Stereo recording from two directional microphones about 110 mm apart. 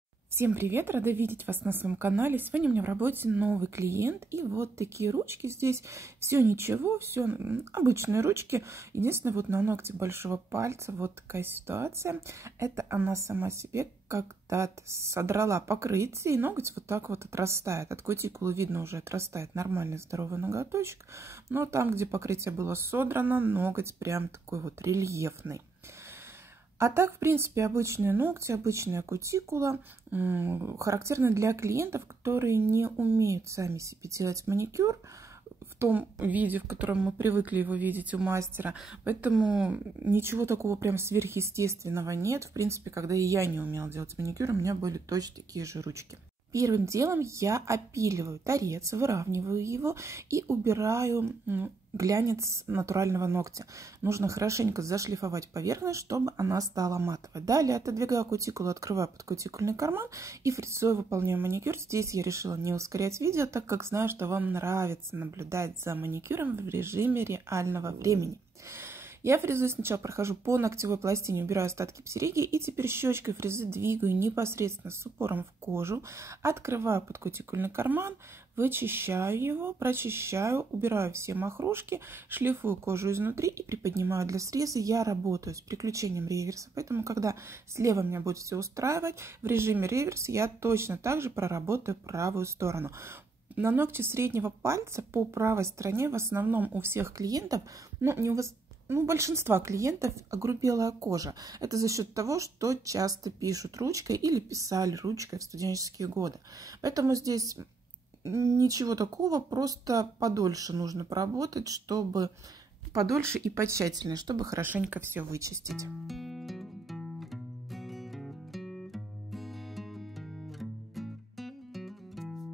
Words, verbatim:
Всем привет! Рада видеть вас на своем канале. Сегодня у меня в работе новый клиент. И вот такие ручки здесь. Все ничего, все обычные ручки. Единственное, вот на ногте большого пальца вот такая ситуация. Это она сама себе когда-то содрала покрытие. И ноготь вот так вот отрастает. От кутикулы видно уже отрастает нормальный здоровый ноготочек. Но там, где покрытие было содрано, ноготь прям такой вот рельефный. А так, в принципе, обычные ногти, обычная кутикула, характерна для клиентов, которые не умеют сами себе делать маникюр в том виде, в котором мы привыкли его видеть у мастера. Поэтому ничего такого прям сверхъестественного нет. В принципе, когда и я не умела делать маникюр, у меня были точно такие же ручки. Первым делом я опиливаю торец, выравниваю его и убираю глянец натурального ногтя. Нужно хорошенько зашлифовать поверхность, чтобы она стала матовой. Далее отодвигаю кутикулу, открываю подкутикульный карман и фрезой выполняю маникюр. Здесь я решила не ускорять видео, так как знаю, что вам нравится наблюдать за маникюром в режиме реального времени. Я фрезой сначала прохожу по ногтевой пластине, убираю остатки псориги и теперь щечкой фрезы двигаю непосредственно с упором в кожу, открываю подкутикульный карман, вычищаю его, прочищаю, убираю все махрушки, шлифую кожу изнутри и приподнимаю для среза. Я работаю с переключением реверса, поэтому когда слева меня будет все устраивать, в режиме реверс я точно так же проработаю правую сторону. На ногте среднего пальца по правой стороне в основном у всех клиентов, ну не у вас, Ну, у большинства клиентов огрубелая кожа. Это за счет того, что часто пишут ручкой или писали ручкой в студенческие годы. Поэтому здесь ничего такого, просто подольше нужно поработать, чтобы подольше и потщательнее, чтобы хорошенько все вычистить.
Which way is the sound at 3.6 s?
25° right (ahead or behind).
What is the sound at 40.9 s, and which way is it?
Speech, 25° right (ahead or behind).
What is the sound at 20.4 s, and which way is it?
Speech, 25° right (ahead or behind).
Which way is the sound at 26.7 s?
25° right (ahead or behind).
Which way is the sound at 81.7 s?
20° right (ahead or behind).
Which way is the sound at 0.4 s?
20° right (ahead or behind).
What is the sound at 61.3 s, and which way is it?
Speech, 25° right (ahead or behind).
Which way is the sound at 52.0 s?
30° right (ahead or behind).